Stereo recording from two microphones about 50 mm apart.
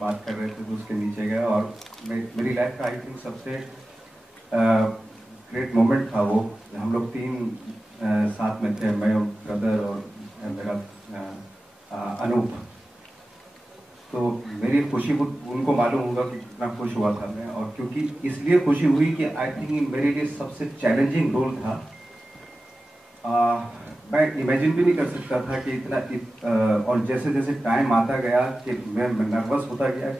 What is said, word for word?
बात कर रहे थे तो उसके नीचे गया, और मेरी लाइफ का आई थिंक सबसे ग्रेट मोमेंट था वो। हम लोग तीन uh, साथ में थे, मैं ब्रदर और मेरा अनूप। तो मेरी खुशी उनको मालूम होगा कि कितना खुश हुआ था मैं, और क्योंकि इसलिए खुशी हुई कि आई थिंक मेरे लिए सबसे चैलेंजिंग रोल था। uh, मैं इमेजिन भी नहीं कर सकता था कि इतना, और जैसे जैसे टाइम आता गया कि मैं नर्वस होता गया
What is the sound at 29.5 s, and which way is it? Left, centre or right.
A man's voice, right.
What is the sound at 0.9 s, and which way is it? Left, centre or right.
Speech, right.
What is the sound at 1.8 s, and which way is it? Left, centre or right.
A man's voice, centre.